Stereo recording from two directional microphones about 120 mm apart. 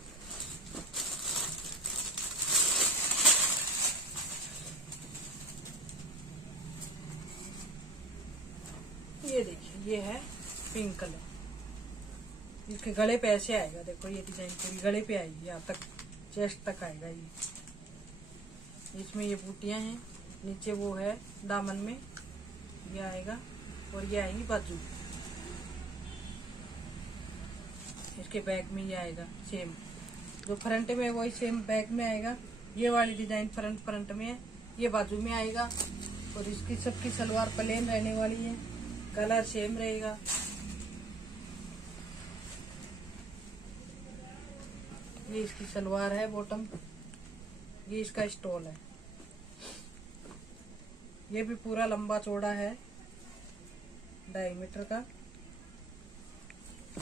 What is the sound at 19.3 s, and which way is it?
A woman's voice, 5° left (ahead or behind).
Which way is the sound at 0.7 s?
Centre (ahead or behind).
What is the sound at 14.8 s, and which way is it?
Speech, 5° left (ahead or behind).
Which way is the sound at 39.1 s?
5° left (ahead or behind).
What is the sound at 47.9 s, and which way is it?
Speech, centre (ahead or behind).